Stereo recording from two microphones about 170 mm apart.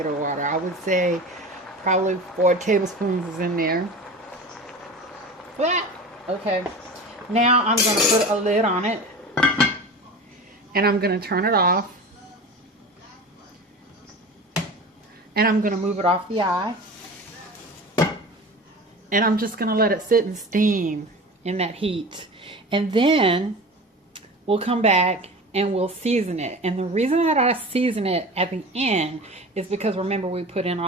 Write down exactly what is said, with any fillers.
of water. I would say probably four tablespoons is in there. Flat. Okay. Now I'm going to put a lid on it. And I'm going to turn it off. And I'm going to move it off the eye. And I'm just going to let it sit and steam in that heat. And then we'll come back and we'll season it. And the reason that I season it at the end is because remember we put in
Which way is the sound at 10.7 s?
60° right (ahead or behind).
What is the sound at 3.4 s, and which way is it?
A woman's voice, 60° right (ahead or behind).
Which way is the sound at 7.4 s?
40° right (ahead or behind).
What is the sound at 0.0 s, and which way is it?
Speech, 50° right (ahead or behind).